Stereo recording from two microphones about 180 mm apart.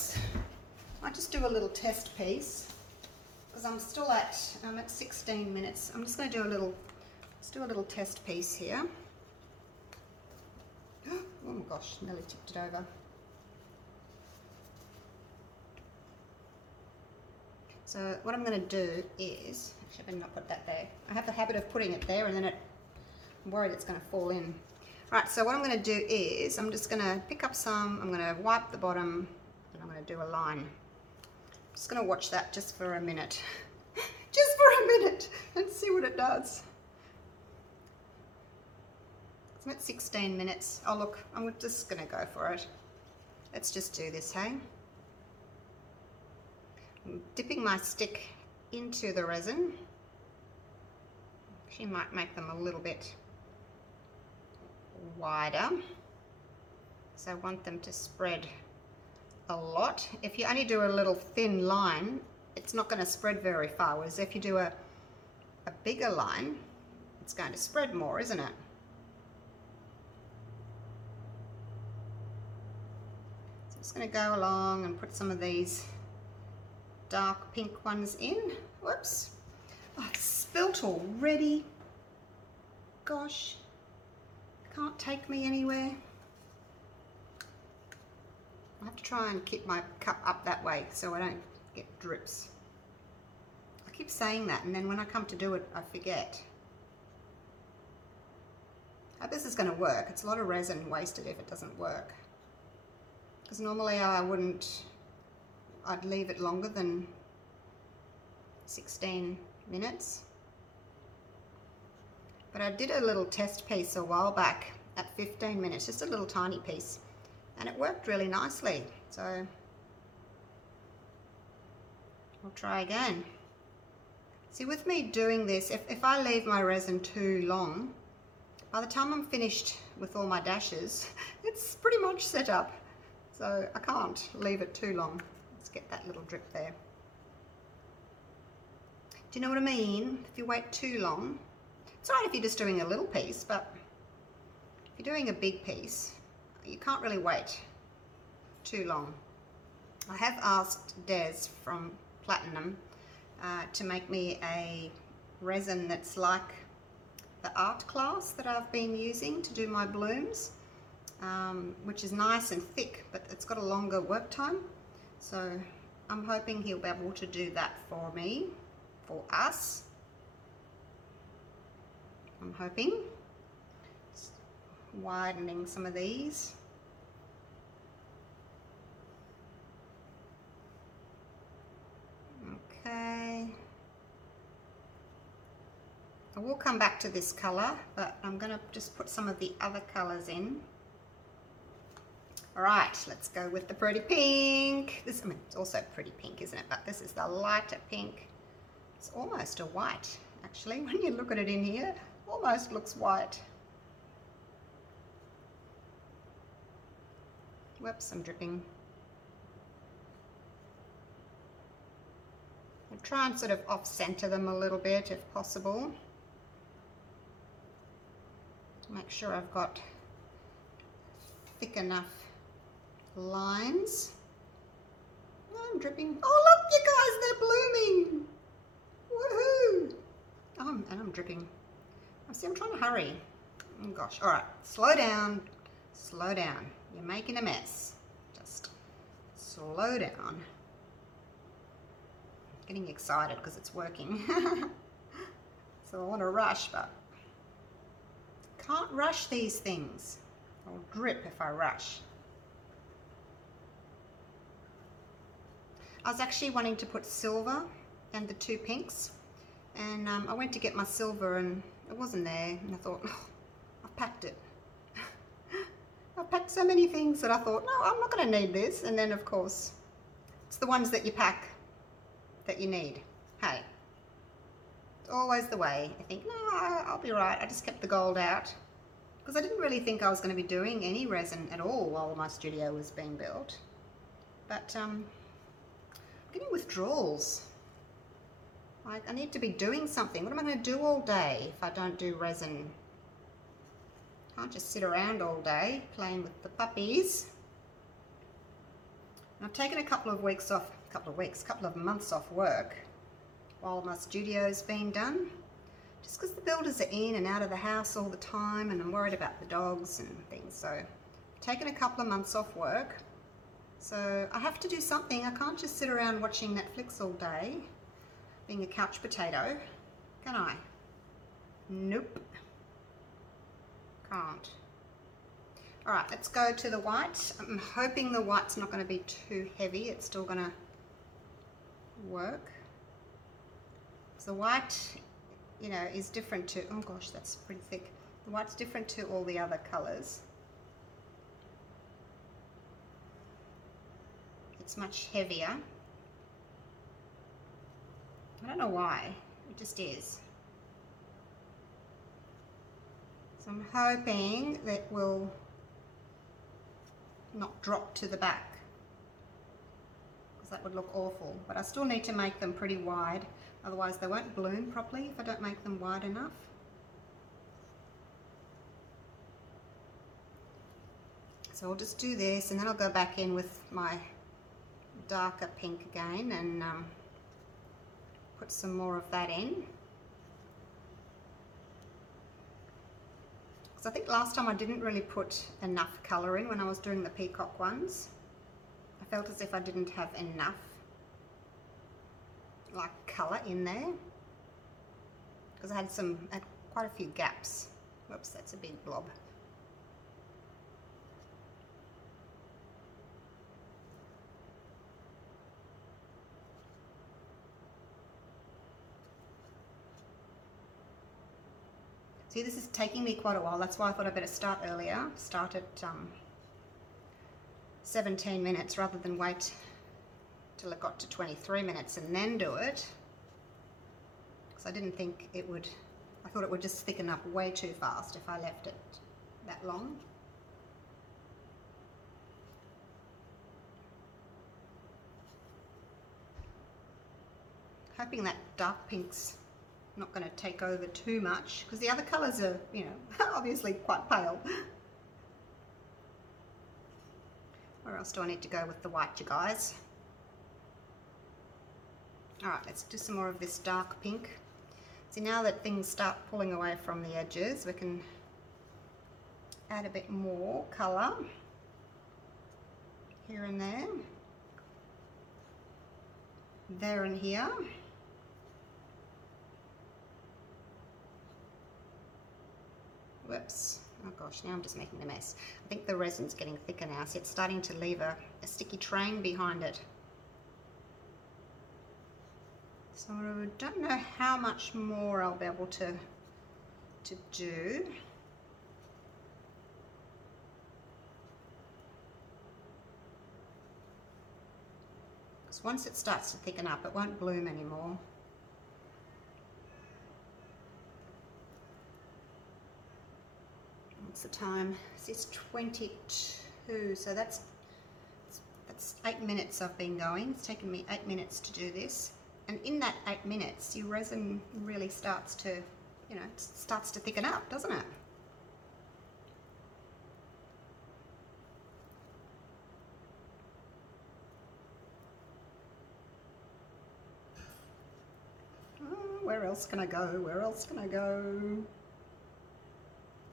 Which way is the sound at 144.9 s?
5° left (ahead or behind).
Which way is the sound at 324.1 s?
10° left (ahead or behind).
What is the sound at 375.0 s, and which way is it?
A woman's voice, 15° left (ahead or behind).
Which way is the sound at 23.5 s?
25° left (ahead or behind).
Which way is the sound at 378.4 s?
15° left (ahead or behind).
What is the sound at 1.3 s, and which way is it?
Speech, 10° left (ahead or behind).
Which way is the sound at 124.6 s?
5° left (ahead or behind).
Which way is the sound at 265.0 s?
10° left (ahead or behind).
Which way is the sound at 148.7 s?
5° left (ahead or behind).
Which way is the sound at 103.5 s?
15° left (ahead or behind).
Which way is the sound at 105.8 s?
15° left (ahead or behind).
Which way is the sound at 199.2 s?
Centre (ahead or behind).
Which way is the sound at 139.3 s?
5° left (ahead or behind).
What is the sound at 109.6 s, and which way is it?
Speech, 15° left (ahead or behind).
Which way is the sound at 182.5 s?
10° left (ahead or behind).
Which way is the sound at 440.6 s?
Centre (ahead or behind).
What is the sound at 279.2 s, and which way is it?
A woman's voice, 10° left (ahead or behind).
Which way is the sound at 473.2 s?
15° left (ahead or behind).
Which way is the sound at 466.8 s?
5° left (ahead or behind).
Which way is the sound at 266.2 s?
10° left (ahead or behind).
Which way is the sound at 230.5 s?
10° left (ahead or behind).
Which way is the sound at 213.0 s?
5° left (ahead or behind).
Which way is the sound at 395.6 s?
5° left (ahead or behind).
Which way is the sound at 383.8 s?
10° left (ahead or behind).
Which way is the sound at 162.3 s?
5° left (ahead or behind).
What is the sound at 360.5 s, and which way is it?
A woman's voice, 15° left (ahead or behind).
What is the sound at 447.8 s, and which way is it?
A woman's voice, centre (ahead or behind).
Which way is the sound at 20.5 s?
25° left (ahead or behind).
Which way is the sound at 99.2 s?
15° left (ahead or behind).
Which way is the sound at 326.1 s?
Centre (ahead or behind).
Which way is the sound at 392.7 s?
10° left (ahead or behind).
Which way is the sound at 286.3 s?
5° left (ahead or behind).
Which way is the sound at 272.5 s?
5° left (ahead or behind).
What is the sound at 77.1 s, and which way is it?
A woman's voice, 5° left (ahead or behind).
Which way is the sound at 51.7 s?
10° left (ahead or behind).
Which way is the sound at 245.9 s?
5° left (ahead or behind).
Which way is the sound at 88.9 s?
10° left (ahead or behind).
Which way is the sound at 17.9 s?
10° left (ahead or behind).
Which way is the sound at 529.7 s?
10° left (ahead or behind).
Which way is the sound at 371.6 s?
15° left (ahead or behind).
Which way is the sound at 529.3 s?
10° left (ahead or behind).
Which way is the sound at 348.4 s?
10° left (ahead or behind).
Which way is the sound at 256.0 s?
5° left (ahead or behind).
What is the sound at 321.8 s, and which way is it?
A woman's voice, 10° left (ahead or behind).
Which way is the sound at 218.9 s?
10° left (ahead or behind).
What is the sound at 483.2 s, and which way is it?
Speech, centre (ahead or behind).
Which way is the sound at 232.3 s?
10° left (ahead or behind).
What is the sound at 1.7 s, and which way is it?
A woman's voice, 25° left (ahead or behind).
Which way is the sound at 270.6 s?
5° left (ahead or behind).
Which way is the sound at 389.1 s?
10° left (ahead or behind).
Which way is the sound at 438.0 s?
Centre (ahead or behind).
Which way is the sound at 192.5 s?
5° right (ahead or behind).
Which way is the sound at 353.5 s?
15° left (ahead or behind).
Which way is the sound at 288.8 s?
10° left (ahead or behind).